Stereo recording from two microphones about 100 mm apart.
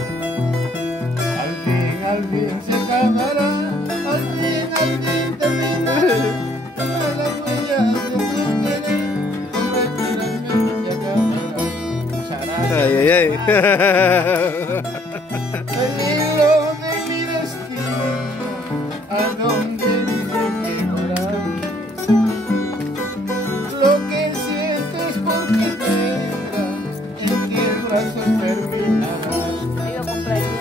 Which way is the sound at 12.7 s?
20° left (ahead or behind).